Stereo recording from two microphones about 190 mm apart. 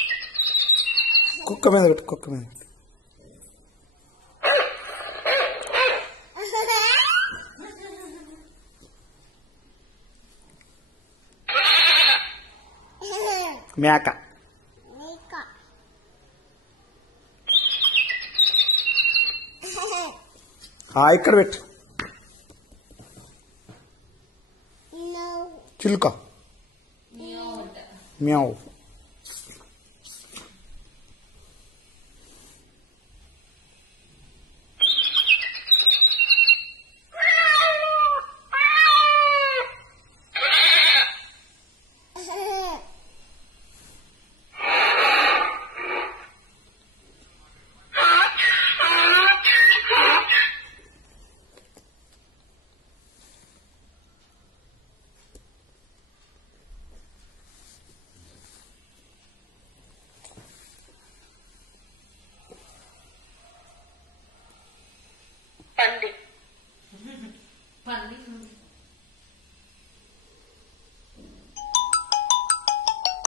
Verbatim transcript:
కుక్క మీద పెట్టు, కుక్క మీద మేక ఇక్కడ పెట్టు, చిలుక మ్యావ్ పంది పంది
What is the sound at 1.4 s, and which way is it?
Speech, 25° left (ahead or behind).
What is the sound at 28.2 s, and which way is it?
Speech, 10° left (ahead or behind).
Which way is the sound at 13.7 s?
10° left (ahead or behind).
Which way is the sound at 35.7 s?
10° left (ahead or behind).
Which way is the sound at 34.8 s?
Centre (ahead or behind).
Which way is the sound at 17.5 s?
10° left (ahead or behind).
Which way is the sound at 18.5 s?
10° left (ahead or behind).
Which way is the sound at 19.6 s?
15° right (ahead or behind).